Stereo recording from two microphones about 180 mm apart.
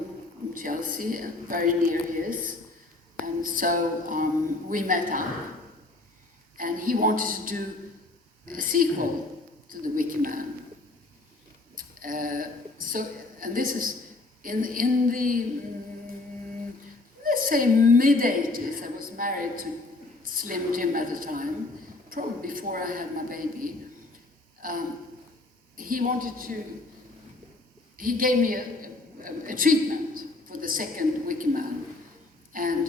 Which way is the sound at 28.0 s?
50° right (ahead or behind).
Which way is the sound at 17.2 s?
50° right (ahead or behind).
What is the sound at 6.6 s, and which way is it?
A woman's voice, 50° right (ahead or behind).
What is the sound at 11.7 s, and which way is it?
A woman's voice, 50° right (ahead or behind).